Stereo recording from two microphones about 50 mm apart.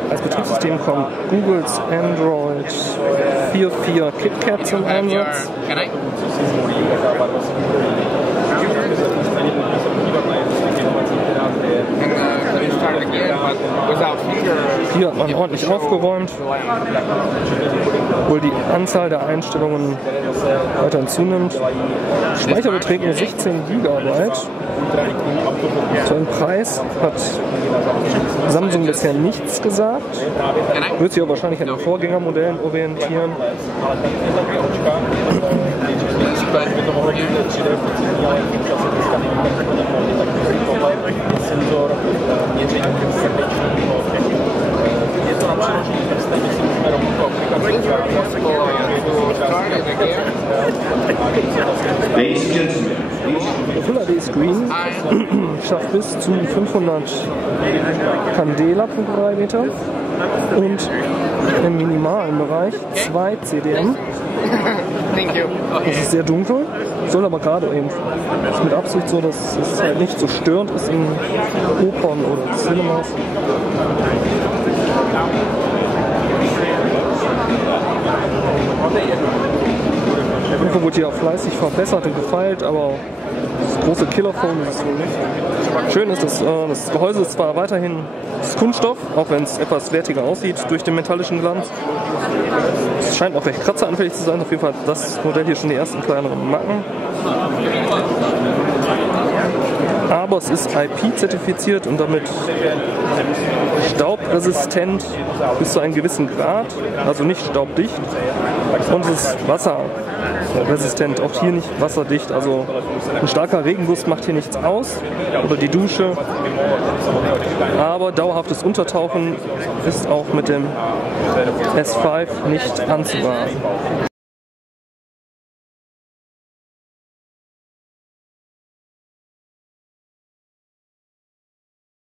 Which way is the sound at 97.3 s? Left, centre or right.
Centre.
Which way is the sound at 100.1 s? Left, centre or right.
Right.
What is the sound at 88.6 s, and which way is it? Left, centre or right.
Speech, right.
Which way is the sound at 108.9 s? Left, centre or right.
Right.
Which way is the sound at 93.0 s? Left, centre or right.
Right.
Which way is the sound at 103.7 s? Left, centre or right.
Right.